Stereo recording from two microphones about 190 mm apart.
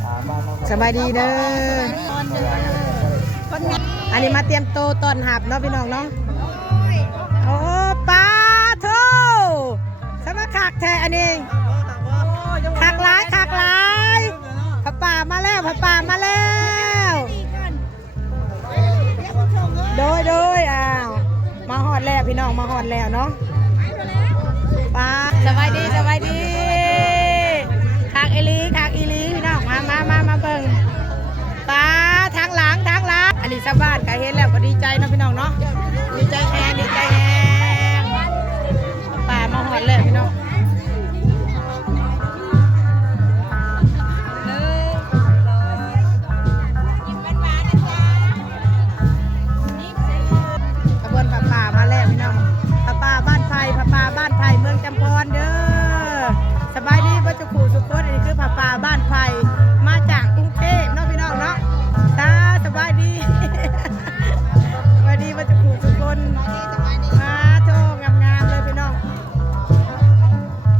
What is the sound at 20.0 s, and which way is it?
Music, 15° left (ahead or behind).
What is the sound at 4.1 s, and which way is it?
Speech, 15° left (ahead or behind).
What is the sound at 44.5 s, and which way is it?
Music, 45° left (ahead or behind).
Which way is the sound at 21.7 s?
10° left (ahead or behind).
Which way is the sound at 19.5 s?
40° left (ahead or behind).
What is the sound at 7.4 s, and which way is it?
Child singing, 15° left (ahead or behind).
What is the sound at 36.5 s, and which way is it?
Music, centre (ahead or behind).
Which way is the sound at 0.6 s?
20° left (ahead or behind).